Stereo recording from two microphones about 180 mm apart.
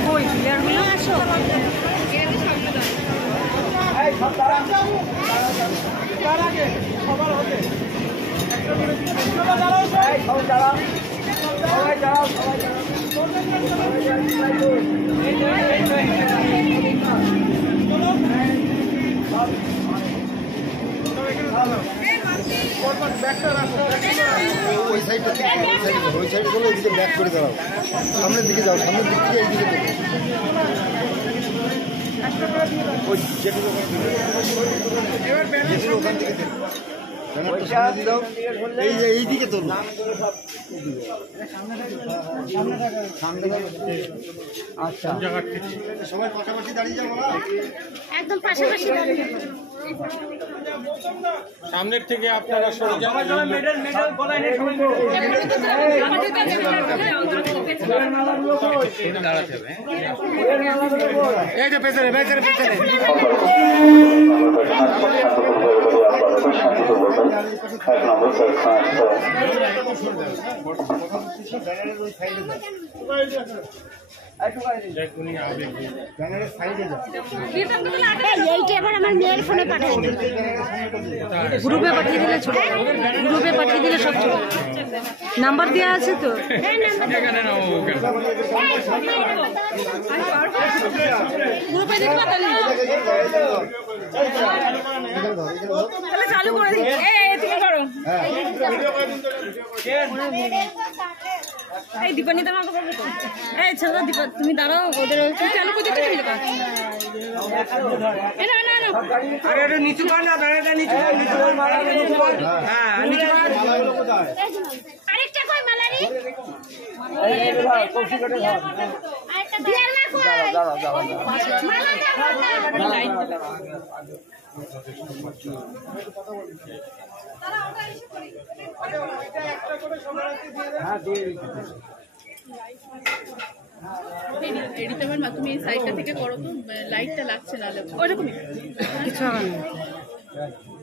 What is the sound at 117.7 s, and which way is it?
Speech, 40° left (ahead or behind).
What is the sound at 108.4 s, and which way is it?
Speech, 50° right (ahead or behind).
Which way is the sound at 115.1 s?
45° right (ahead or behind).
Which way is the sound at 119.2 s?
35° right (ahead or behind).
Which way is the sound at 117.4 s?
35° left (ahead or behind).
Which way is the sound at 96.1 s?
80° left.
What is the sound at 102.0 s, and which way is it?
Speech, 85° left.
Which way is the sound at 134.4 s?
40° left (ahead or behind).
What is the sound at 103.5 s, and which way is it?
Speech, 80° left.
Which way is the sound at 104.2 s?
60° left (ahead or behind).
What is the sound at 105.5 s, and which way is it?
A woman's voice, 60° right (ahead or behind).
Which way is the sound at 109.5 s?
70° right (ahead or behind).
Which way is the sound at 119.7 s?
50° right (ahead or behind).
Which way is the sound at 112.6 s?
65° right (ahead or behind).